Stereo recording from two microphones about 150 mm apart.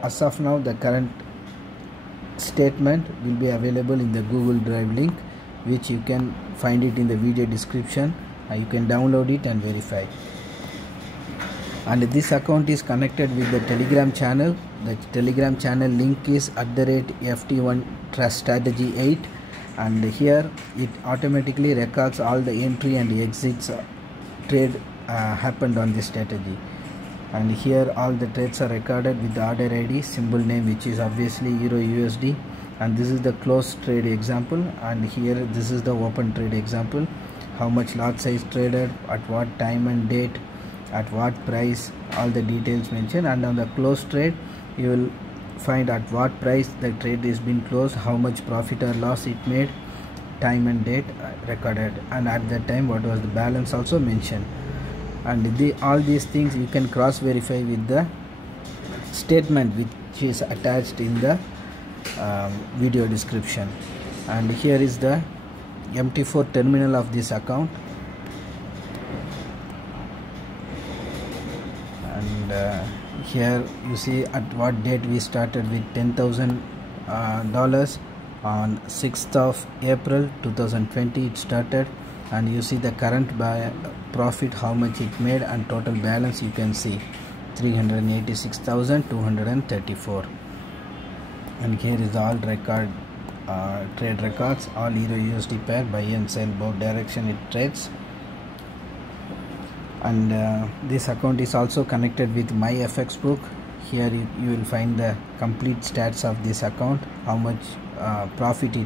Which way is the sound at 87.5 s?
25° right (ahead or behind).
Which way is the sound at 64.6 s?
25° right (ahead or behind).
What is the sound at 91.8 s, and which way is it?
Speech, 25° right (ahead or behind).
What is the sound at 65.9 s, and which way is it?
Speech, 25° right (ahead or behind).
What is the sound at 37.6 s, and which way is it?
Speech, 20° right (ahead or behind).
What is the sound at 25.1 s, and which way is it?
Speech, 20° right (ahead or behind).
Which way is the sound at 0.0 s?
25° right (ahead or behind).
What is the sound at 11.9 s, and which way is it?
Speech, 25° right (ahead or behind).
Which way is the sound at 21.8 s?
20° right (ahead or behind).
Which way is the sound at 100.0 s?
20° right (ahead or behind).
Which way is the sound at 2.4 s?
25° right (ahead or behind).